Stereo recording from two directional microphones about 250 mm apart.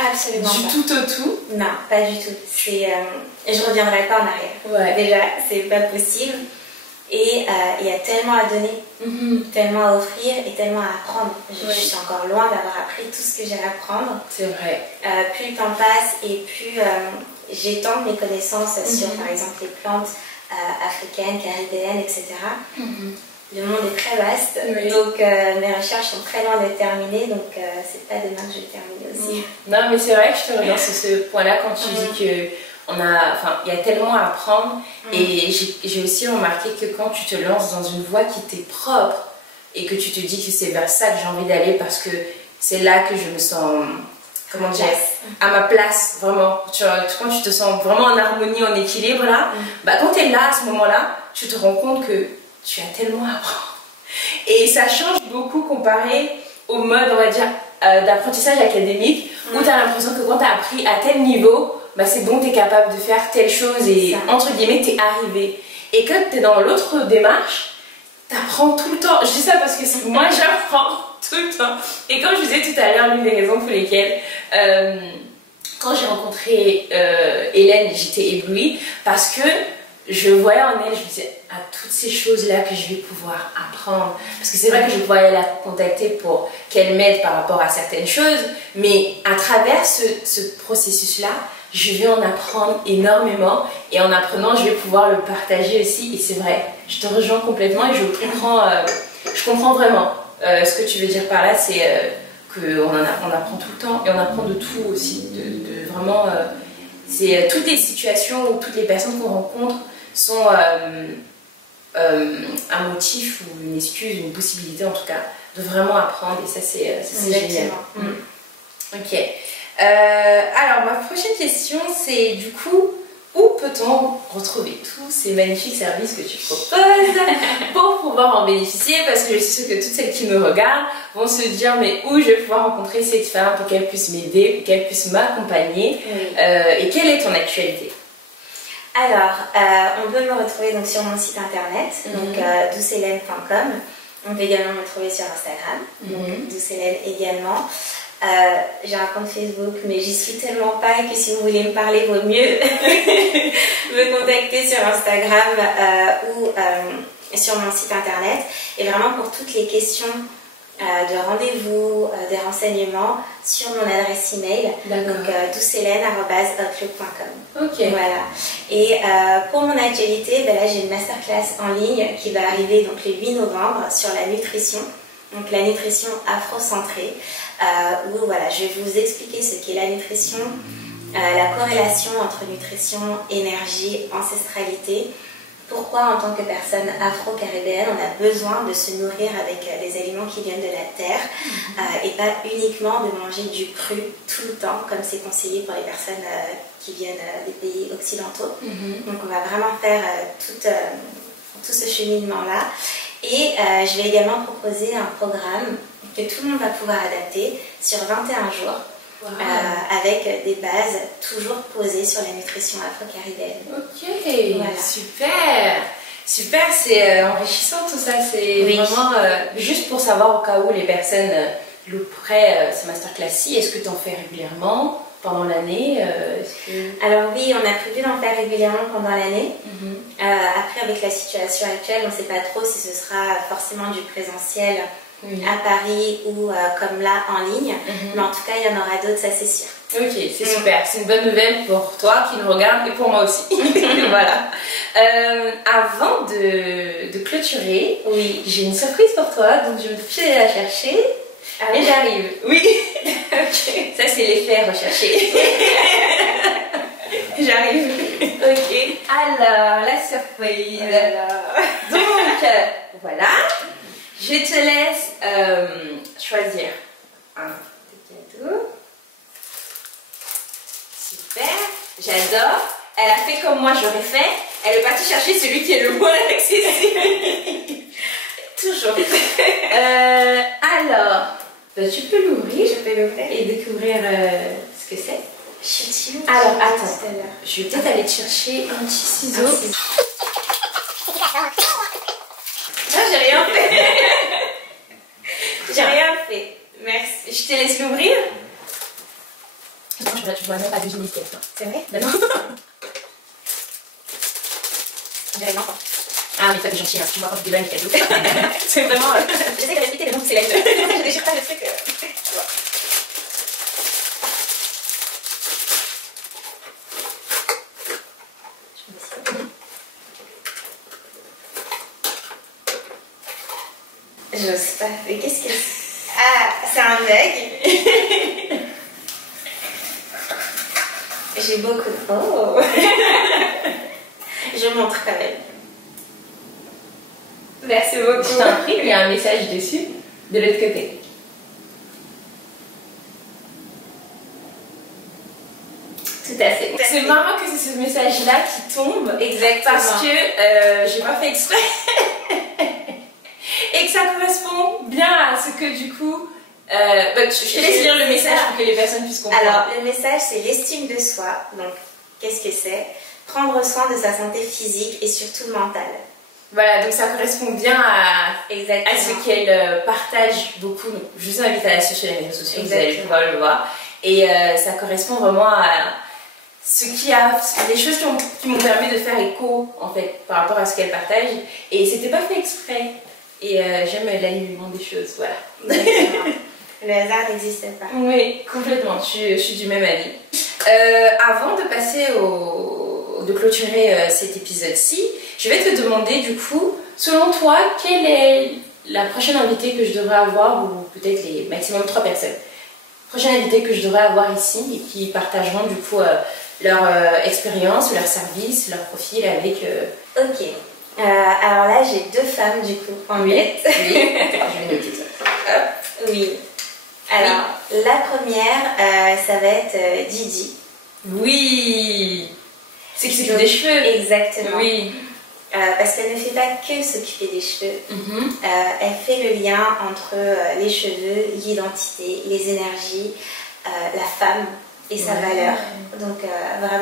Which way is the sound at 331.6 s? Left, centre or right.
Centre.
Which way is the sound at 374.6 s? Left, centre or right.
Centre.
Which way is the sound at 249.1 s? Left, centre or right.
Centre.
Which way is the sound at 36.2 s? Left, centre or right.
Centre.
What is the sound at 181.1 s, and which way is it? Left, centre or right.
A woman's voice, centre.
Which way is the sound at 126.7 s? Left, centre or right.
Centre.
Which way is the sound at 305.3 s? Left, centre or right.
Centre.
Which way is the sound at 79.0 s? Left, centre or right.
Centre.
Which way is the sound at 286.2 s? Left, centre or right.
Centre.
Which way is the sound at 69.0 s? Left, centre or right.
Centre.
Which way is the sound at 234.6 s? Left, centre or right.
Centre.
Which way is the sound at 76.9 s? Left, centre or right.
Centre.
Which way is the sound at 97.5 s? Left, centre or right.
Centre.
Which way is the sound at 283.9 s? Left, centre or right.
Centre.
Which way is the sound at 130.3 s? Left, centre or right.
Centre.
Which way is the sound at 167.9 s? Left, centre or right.
Centre.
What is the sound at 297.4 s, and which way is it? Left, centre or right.
A woman's voice, centre.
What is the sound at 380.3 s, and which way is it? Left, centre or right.
Speech, centre.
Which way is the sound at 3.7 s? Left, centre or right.
Centre.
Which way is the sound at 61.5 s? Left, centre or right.
Centre.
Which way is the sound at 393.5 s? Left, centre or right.
Centre.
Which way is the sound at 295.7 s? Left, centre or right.
Centre.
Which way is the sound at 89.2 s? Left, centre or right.
Centre.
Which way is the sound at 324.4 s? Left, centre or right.
Centre.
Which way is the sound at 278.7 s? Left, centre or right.
Centre.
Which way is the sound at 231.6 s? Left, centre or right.
Centre.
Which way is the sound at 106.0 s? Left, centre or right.
Right.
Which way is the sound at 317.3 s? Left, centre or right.
Centre.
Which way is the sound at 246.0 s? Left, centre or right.
Right.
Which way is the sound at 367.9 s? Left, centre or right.
Centre.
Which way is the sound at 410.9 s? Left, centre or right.
Centre.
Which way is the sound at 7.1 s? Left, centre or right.
Centre.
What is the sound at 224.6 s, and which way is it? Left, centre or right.
Speech, right.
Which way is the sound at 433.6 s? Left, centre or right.
Centre.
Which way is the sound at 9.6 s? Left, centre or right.
Centre.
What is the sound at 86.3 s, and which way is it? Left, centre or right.
Speech, right.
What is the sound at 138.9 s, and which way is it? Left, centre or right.
Speech, centre.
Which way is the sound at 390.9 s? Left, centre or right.
Centre.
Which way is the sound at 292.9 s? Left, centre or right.
Centre.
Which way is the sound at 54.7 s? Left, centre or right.
Centre.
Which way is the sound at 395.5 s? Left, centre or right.
Centre.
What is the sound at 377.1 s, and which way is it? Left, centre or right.
Speech, centre.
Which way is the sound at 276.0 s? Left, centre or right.
Centre.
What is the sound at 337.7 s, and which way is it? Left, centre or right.
A woman's voice, centre.